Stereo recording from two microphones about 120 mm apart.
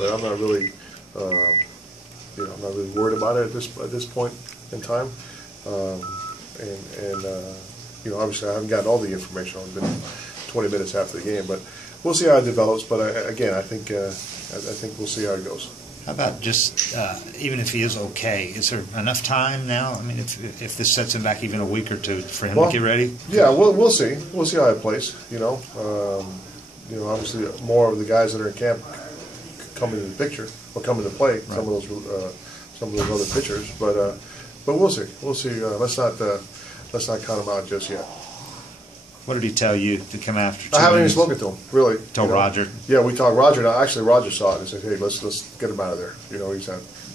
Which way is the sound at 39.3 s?
90° left.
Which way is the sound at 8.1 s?
10° left (ahead or behind).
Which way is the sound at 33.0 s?
10° left (ahead or behind).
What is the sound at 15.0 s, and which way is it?
Speech, 5° left (ahead or behind).